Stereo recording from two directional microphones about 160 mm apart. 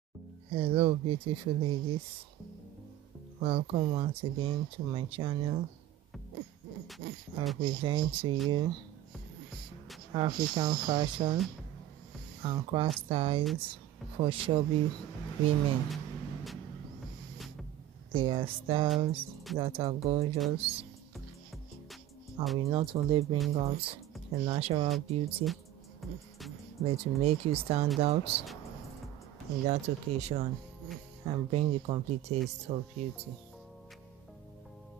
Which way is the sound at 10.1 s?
30° right (ahead or behind).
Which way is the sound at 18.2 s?
35° right (ahead or behind).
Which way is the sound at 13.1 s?
35° right (ahead or behind).